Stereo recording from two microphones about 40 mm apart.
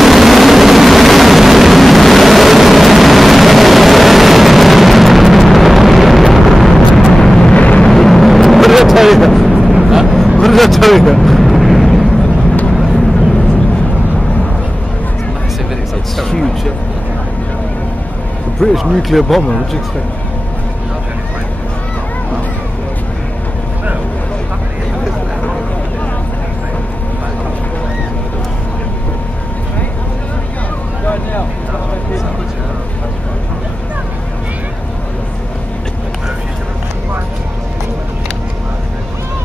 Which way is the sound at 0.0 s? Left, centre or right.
Centre.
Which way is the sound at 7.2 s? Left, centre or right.
Centre.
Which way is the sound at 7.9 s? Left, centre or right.
Centre.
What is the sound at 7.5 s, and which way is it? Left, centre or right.
Vehicle, left.